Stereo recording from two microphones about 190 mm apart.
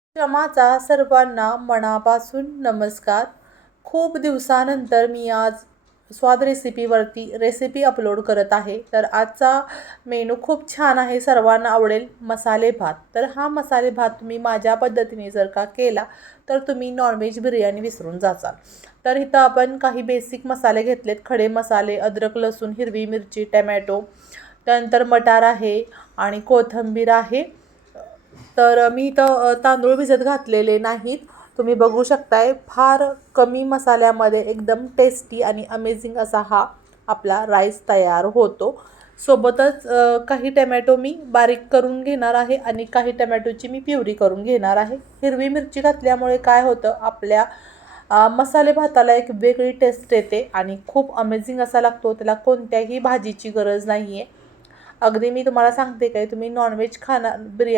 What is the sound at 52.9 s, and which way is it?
A woman's voice, 35° left (ahead or behind).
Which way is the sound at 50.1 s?
10° left (ahead or behind).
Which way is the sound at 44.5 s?
10° right (ahead or behind).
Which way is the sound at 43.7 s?
25° left (ahead or behind).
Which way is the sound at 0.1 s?
15° right (ahead or behind).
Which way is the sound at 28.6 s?
5° right (ahead or behind).